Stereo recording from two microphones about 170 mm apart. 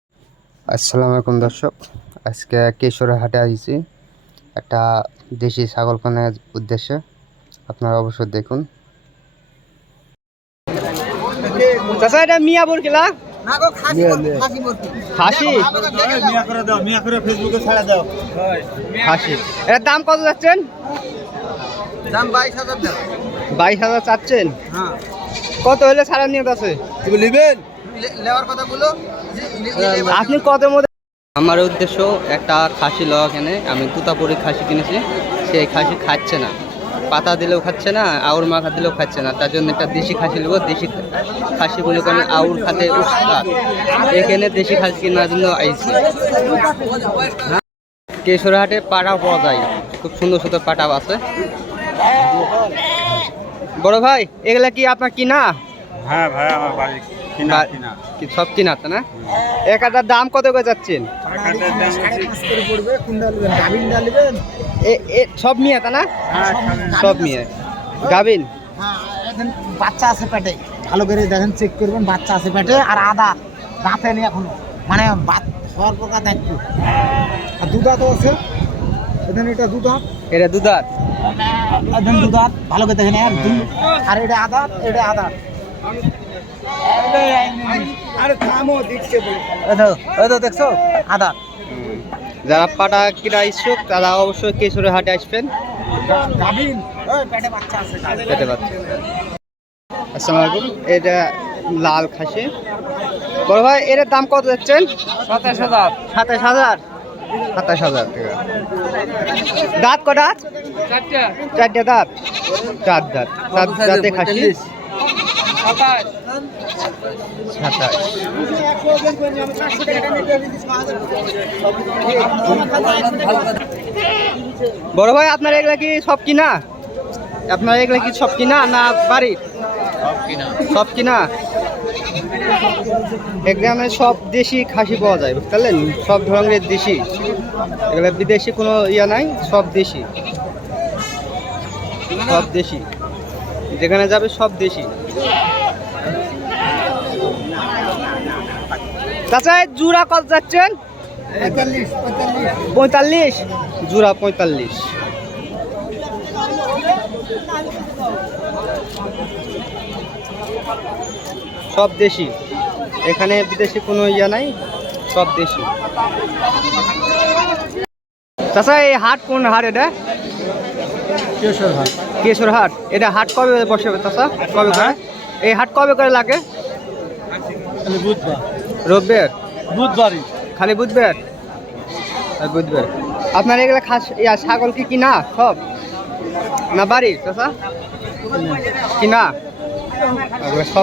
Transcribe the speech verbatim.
আসসালামু আলাইকুম দর্শক, আজকে কেশরের হাটে আসছি একটা দেশি ছাগল কেনার উদ্দেশ্যে। আপনারা অবশ্যই দেখুন। চাচা এটা মিয়া বরকিলা না গো, খাসি খাসি বরকি, খাসি মিয়া করে দাও, মিয়া করে ফেসবুকে ছাড়া দাও। খাসি এর দাম কত যাচ্ছেন? দাম বাইশ হাজার দাও। বাইশ হাজার চাচ্ছেন? হ্যাঁ। কত হলে ছাড়া নিয়ত আছে? তুমি নেবেন লেওয়ার কথা বলো। আপনি কত মধ্যে? আমার উদ্দেশ্য একটা খাসি লওয়া কেনে। আমি তুতাপুরি খাসি কিনেছি, সেই খাসি খাচ্ছে না, পাতা দিলেও খাচ্ছে না, আউর মাখা দিলেও খাচ্ছে না। তার জন্য একটা দেশি খাসি নেবো। দেশি খাসিগুলো কারণ আউর খাতে উস্তাদ, এখানে দেশি খাসি কেনার জন্য আইছি। কেশরের হাটে পাটা পাওয়া যায়, খুব সুন্দর সুন্দর পাটা আছে। বড় ভাই এগুলা কি আপনার কিনা? হ্যাঁ ভাই, আমার বাড়ি কিনা কিনা কি সব কিনা তো না? এক হাজার দাম কত করে যাচ্ছেন? সব মিয়া তা না? সব মিয়া গাবিন। বাচ্চা আছে পেটে, ভালো করে দেখেন, চেক করবেন। বাচ্চা আছে পেটে আর আদা দাঁতে নেই এখনো, মানে হওয়ার প্রকার দায়িত্ব। আর দুধাত আছে, এখানে এটা দুধাত, এটা দুধাত, একদম দুধাত, ভালো করে দেখেন একদম। আর এটা আদা, এটা আদা। দেখছো আদা। যারা পাটা কিনা ইচ্ছুক তারা অবশ্যই কেশরের হাটে আসবেন। আসসালামু আলাইকুম। এটা লাল খাসি। বড় ভাই এর দাম কত যাচ্ছেন? সাতাশ হাজার। সাতাশ হাজার সাতাশ হাজার টাকা। দাঁত কটা? চারটা। চারটা দাঁত, চার দাঁত, চার দাঁতে খাসি। সাতাশ সাতাশ বড় ভাই আপনার এগুলা কি সব কিনা? আপনার এগুলা কি সব কিনা না বাড়ির? সব কিনা। সব কিনা। এখানে সব দেশি খাসি পাওয়া যায়, বুঝতে পারলেন? সব ধরনের দেশি, এগুলা বিদেশি কোনো ইয়া নাই, সব দেশি, সব দেশি। যেখানে যাবে সব দেশি। চাচা জুরা কত যাচ্ছেন? পঁয়তাল্লিশ। জুরা পঁয়তাল্লিশ। সব দেশি, এখানে বিদেশি কোনো ইয়া নাই, সব দেশি। চাচা এই হাট কোন হাট? এটা কেশর হাট। কেশর হাট। এটা হাট কবে বসে চাচা? কবে করে এই হাট কবে করে লাগে? বুধবার। রবিবার? বুধবারই। খালি বুধবার? বুধবার। আপনার এগুলা খাস ইয়া ছাগল কি কিনা সব না বাড়ির চাচা? কিনা সব।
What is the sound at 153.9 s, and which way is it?
Speech, centre (ahead or behind).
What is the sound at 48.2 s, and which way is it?
Speech, 5° left (ahead or behind).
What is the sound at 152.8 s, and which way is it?
Speech, 10° right (ahead or behind).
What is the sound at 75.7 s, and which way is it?
Speech, 50° right (ahead or behind).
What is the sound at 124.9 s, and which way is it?
Speech, centre (ahead or behind).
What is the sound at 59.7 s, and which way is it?
Speech, centre (ahead or behind).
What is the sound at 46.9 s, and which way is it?
Speech, 80° right.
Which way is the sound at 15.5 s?
45° right (ahead or behind).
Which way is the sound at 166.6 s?
40° left (ahead or behind).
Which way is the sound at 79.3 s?
65° right (ahead or behind).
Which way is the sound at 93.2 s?
15° left (ahead or behind).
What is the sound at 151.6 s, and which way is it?
Speech, 50° right (ahead or behind).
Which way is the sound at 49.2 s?
35° left (ahead or behind).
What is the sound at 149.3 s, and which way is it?
Speech, centre (ahead or behind).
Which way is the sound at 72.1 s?
30° right (ahead or behind).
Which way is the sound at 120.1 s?
75° right (ahead or behind).